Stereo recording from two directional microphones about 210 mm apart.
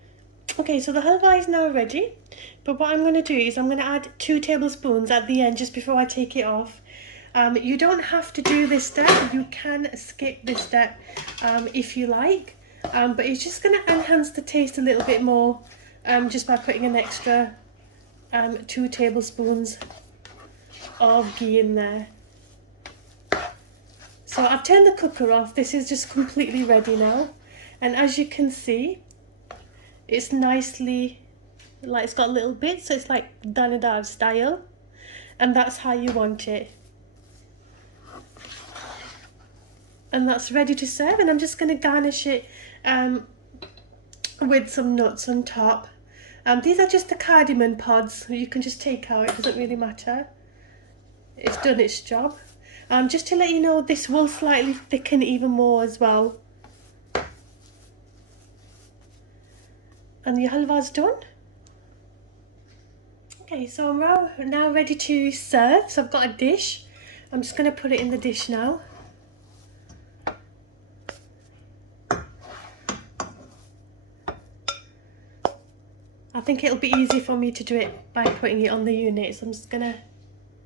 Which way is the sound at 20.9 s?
50° right (ahead or behind).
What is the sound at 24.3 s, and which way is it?
A woman's voice, 50° right (ahead or behind).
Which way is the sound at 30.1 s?
50° right (ahead or behind).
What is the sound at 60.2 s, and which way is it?
A woman's voice, 40° right (ahead or behind).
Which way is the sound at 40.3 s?
45° right (ahead or behind).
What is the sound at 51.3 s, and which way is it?
Speech, 50° right (ahead or behind).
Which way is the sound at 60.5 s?
40° right (ahead or behind).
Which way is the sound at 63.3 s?
40° right (ahead or behind).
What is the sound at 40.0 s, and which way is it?
Speech, 40° right (ahead or behind).